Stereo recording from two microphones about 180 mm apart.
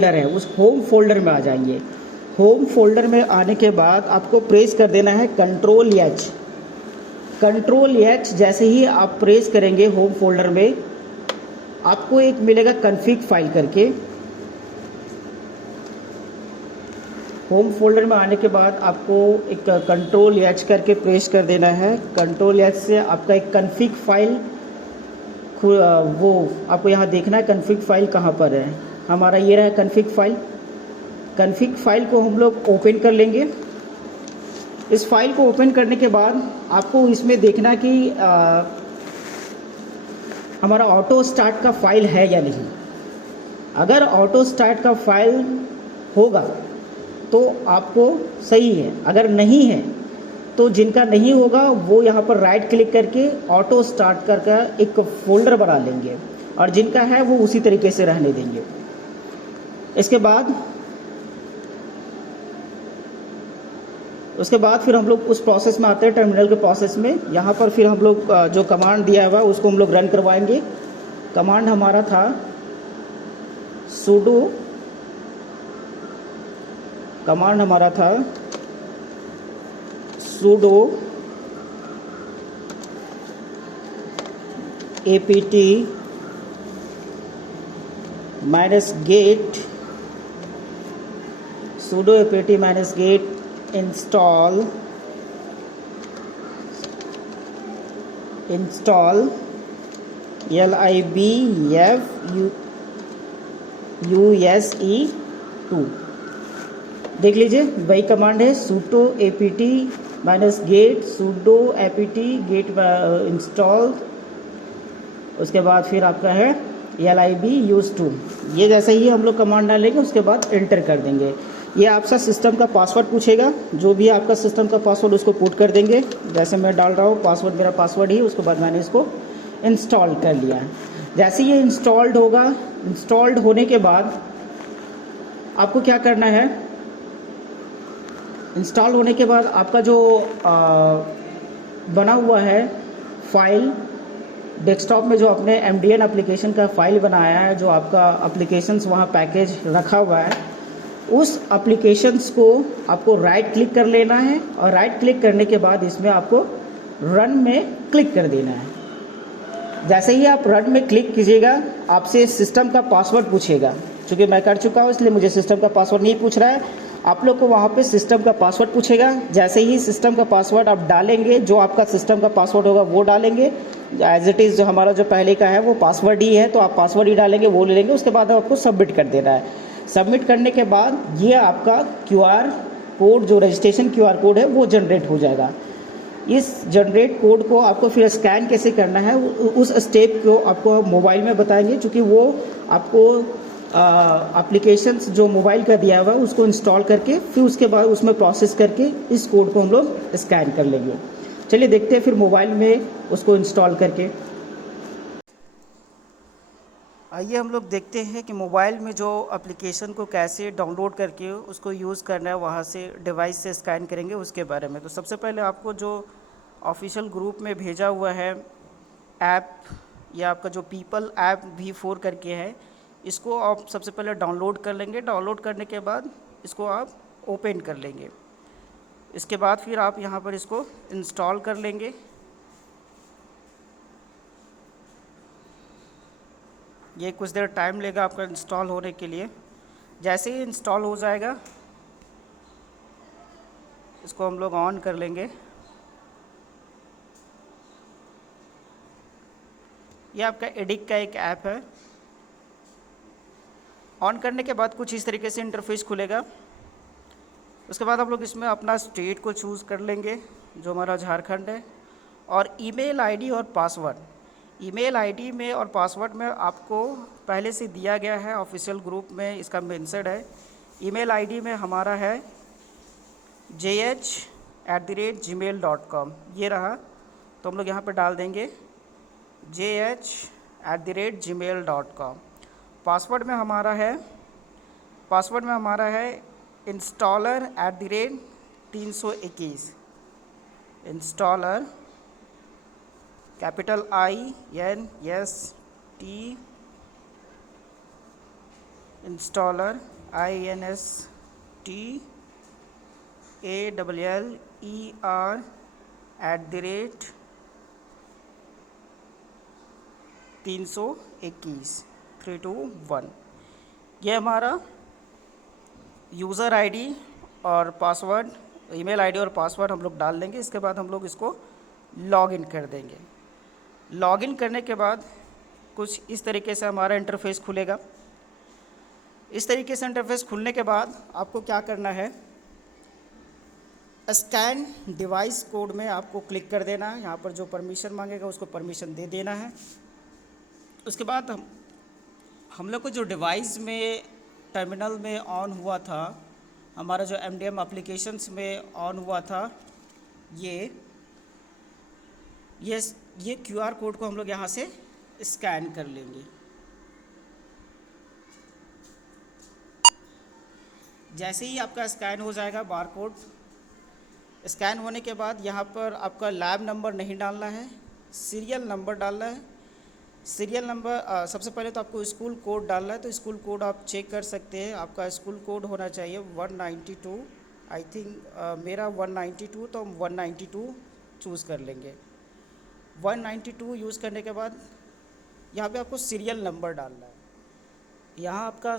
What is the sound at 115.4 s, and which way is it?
Speech, 50° right (ahead or behind).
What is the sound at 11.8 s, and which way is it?
Speech, 50° right (ahead or behind).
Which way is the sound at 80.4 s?
45° right (ahead or behind).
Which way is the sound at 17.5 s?
50° right (ahead or behind).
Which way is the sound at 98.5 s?
45° right (ahead or behind).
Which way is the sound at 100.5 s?
40° right (ahead or behind).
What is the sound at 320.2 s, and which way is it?
A woman's voice, 15° right (ahead or behind).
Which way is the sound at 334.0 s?
20° right (ahead or behind).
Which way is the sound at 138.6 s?
50° right (ahead or behind).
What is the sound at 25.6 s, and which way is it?
A woman's voice, 50° right (ahead or behind).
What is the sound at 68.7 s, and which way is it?
A man's voice, 50° right (ahead or behind).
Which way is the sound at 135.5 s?
50° right (ahead or behind).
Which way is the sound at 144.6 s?
55° right (ahead or behind).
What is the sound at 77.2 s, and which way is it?
A man's voice, 40° right (ahead or behind).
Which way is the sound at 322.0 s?
10° right (ahead or behind).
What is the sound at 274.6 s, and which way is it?
Speech, 15° right (ahead or behind).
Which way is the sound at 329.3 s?
Centre (ahead or behind).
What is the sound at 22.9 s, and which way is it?
A woman's voice, 50° right (ahead or behind).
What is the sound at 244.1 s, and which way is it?
Speech, 5° right (ahead or behind).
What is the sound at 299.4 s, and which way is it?
Speech, 15° right (ahead or behind).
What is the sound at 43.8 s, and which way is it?
A woman's voice, 50° right (ahead or behind).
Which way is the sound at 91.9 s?
40° right (ahead or behind).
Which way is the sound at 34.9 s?
50° right (ahead or behind).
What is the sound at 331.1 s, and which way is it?
A woman's voice, 20° right (ahead or behind).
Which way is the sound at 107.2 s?
50° right (ahead or behind).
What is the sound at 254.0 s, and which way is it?
Speech, centre (ahead or behind).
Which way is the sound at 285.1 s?
10° right (ahead or behind).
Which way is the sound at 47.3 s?
45° right (ahead or behind).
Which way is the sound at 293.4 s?
15° right (ahead or behind).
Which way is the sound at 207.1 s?
10° right (ahead or behind).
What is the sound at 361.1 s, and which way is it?
A man's voice, centre (ahead or behind).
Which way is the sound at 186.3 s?
50° right (ahead or behind).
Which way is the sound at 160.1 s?
55° right (ahead or behind).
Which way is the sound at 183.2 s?
50° right (ahead or behind).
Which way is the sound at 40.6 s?
50° right (ahead or behind).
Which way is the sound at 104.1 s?
45° right (ahead or behind).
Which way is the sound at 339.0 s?
20° left (ahead or behind).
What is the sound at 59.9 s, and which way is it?
A man's voice, 50° right (ahead or behind).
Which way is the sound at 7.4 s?
50° right (ahead or behind).